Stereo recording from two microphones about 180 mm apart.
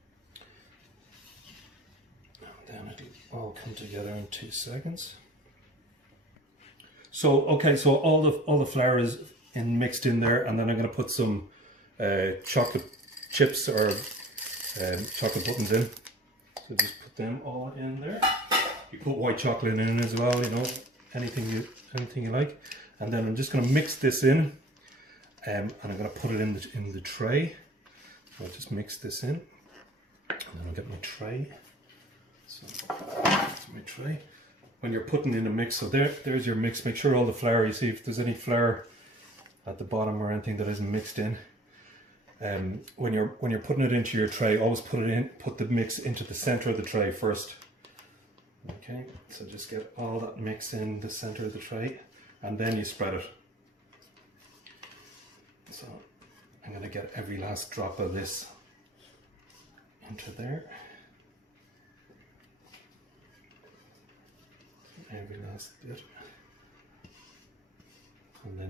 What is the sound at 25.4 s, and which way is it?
Speech, 60° right (ahead or behind).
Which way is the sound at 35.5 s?
50° right (ahead or behind).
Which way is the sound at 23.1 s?
55° right (ahead or behind).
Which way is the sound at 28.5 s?
55° right (ahead or behind).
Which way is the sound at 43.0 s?
45° right (ahead or behind).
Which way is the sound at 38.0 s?
35° right (ahead or behind).